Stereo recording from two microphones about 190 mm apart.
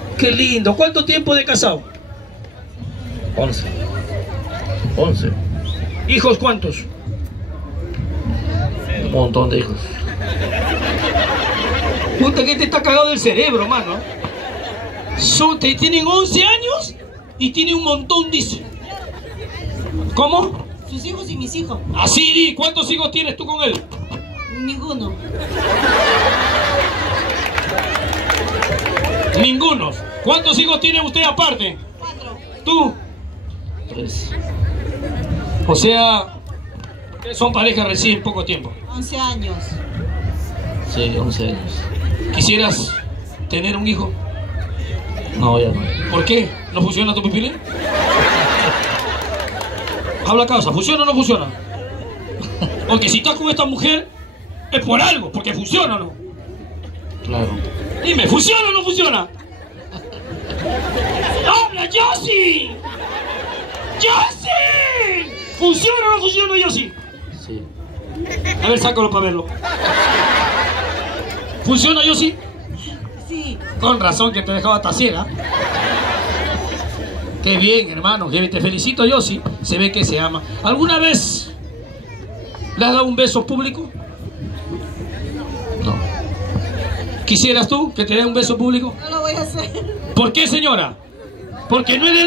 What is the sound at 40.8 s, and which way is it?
A man's voice, 30° right (ahead or behind).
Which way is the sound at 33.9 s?
30° right (ahead or behind).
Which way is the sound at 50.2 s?
30° right (ahead or behind).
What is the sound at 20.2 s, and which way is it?
Speech, 30° right (ahead or behind).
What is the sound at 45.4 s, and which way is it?
A child's voice, 30° right (ahead or behind).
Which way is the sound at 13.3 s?
45° right (ahead or behind).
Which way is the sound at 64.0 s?
25° right (ahead or behind).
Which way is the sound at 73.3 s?
25° right (ahead or behind).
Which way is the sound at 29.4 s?
30° right (ahead or behind).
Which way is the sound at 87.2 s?
30° right (ahead or behind).